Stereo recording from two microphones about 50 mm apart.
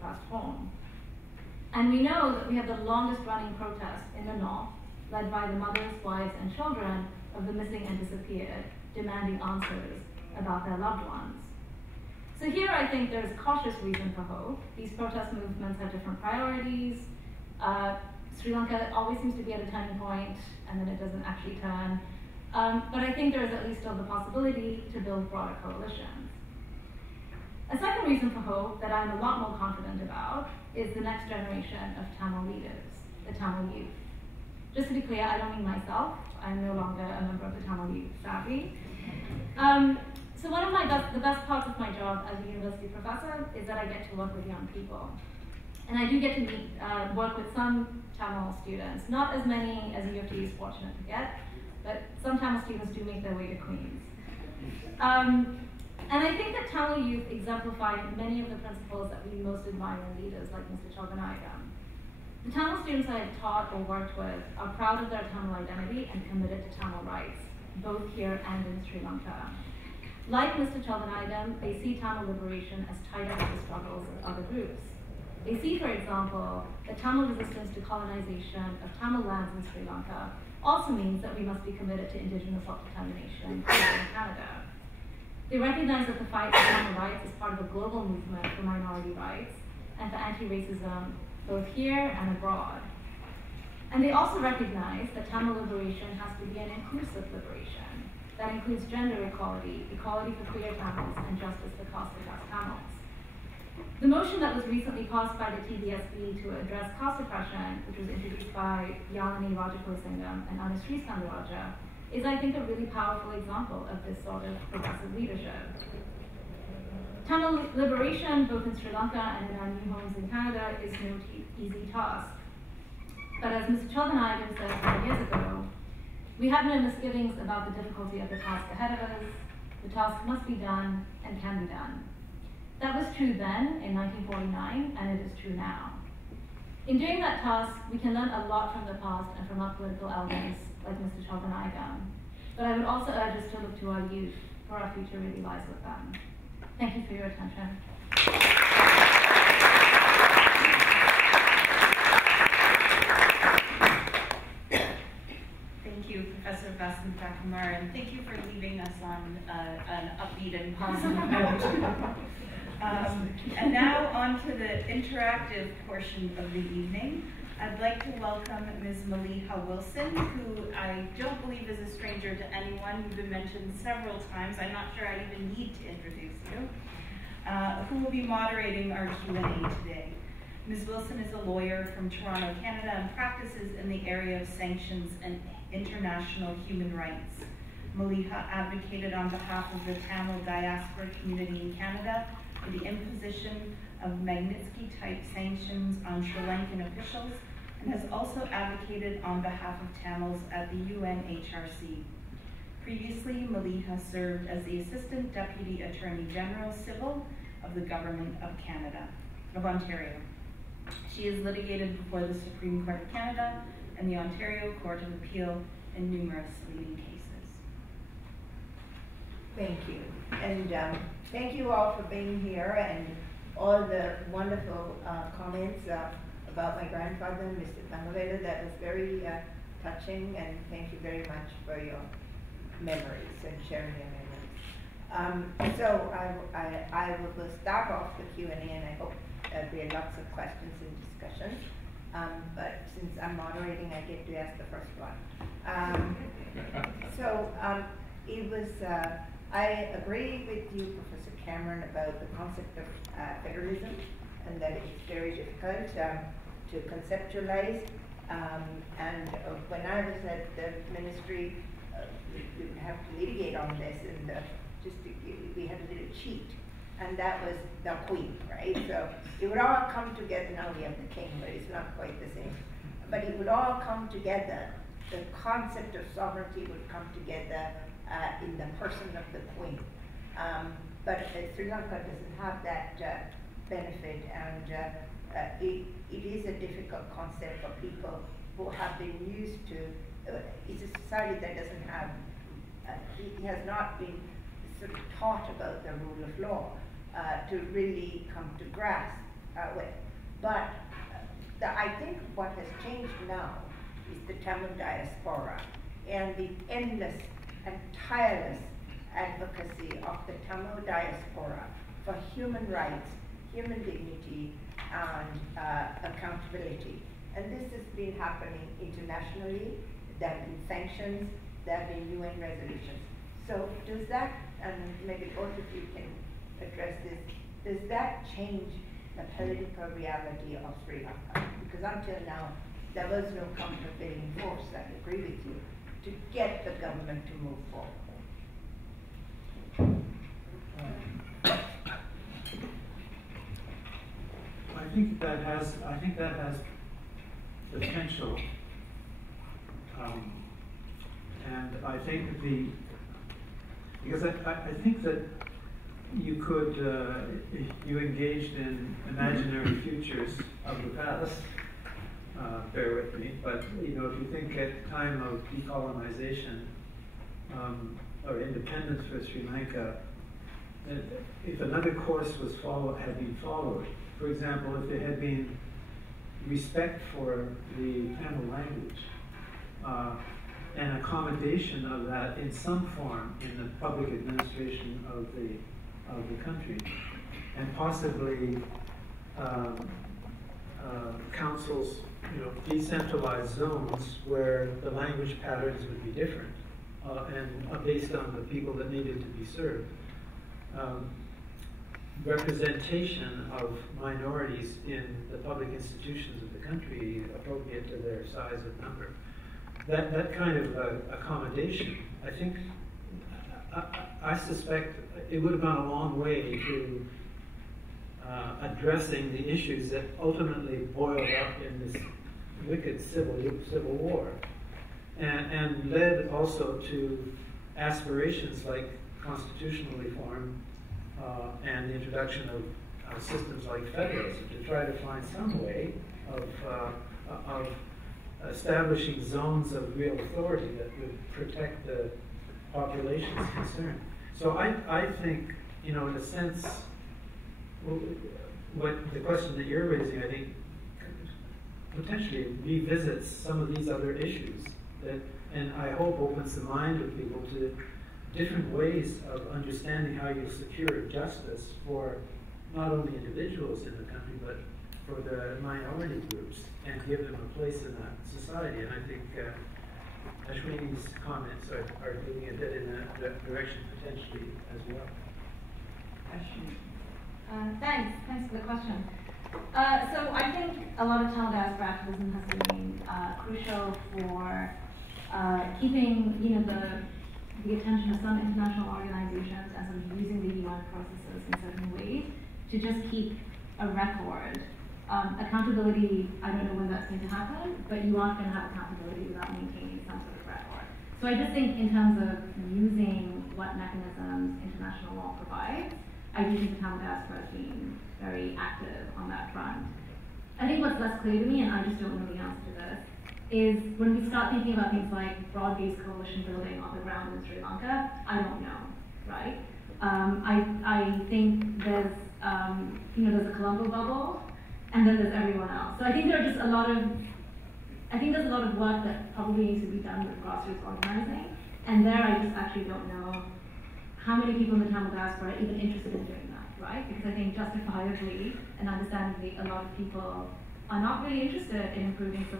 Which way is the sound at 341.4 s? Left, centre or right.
Left.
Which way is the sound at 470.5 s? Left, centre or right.
Left.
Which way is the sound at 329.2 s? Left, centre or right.
Centre.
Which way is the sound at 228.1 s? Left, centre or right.
Centre.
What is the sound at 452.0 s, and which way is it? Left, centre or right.
A man's voice, left.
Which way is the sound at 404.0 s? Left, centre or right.
Centre.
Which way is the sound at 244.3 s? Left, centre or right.
Centre.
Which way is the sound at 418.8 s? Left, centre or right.
Right.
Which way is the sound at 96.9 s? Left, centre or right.
Left.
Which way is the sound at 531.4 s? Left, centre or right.
Left.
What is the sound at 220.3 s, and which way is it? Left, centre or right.
Speech, right.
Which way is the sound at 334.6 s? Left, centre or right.
Centre.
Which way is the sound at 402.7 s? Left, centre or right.
Right.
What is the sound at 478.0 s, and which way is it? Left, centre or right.
A woman's voice, left.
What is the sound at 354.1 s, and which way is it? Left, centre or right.
A man's voice, left.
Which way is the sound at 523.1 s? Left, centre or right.
Left.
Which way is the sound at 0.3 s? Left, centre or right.
Left.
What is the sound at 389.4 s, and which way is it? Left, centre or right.
Speech, left.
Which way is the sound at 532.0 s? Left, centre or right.
Left.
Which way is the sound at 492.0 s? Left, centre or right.
Left.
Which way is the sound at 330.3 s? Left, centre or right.
Centre.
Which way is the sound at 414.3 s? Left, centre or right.
Right.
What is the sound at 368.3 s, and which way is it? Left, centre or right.
A man's voice, left.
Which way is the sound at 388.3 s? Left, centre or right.
Centre.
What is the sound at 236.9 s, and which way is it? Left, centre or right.
A woman's voice, centre.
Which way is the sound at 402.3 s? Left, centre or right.
Right.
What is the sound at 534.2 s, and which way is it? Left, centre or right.
A woman's voice, left.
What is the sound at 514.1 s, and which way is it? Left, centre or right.
A woman's voice, left.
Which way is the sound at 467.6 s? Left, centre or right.
Right.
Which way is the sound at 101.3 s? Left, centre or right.
Left.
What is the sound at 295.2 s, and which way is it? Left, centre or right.
A woman's voice, centre.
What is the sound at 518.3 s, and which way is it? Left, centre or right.
Speech, left.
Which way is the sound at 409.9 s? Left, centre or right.
Right.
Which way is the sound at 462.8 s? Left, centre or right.
Left.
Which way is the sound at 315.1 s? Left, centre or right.
Centre.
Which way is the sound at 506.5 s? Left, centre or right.
Left.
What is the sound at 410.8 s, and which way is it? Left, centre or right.
A man's voice, centre.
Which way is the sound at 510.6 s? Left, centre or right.
Left.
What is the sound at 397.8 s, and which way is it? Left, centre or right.
A man's voice, right.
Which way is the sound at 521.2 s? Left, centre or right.
Left.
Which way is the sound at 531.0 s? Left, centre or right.
Left.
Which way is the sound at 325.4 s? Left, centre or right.
Left.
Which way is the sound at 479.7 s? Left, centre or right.
Left.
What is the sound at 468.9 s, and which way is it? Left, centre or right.
Speech, centre.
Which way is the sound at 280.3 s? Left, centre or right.
Centre.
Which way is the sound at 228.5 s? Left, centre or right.
Centre.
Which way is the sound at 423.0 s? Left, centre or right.
Right.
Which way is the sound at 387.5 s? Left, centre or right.
Left.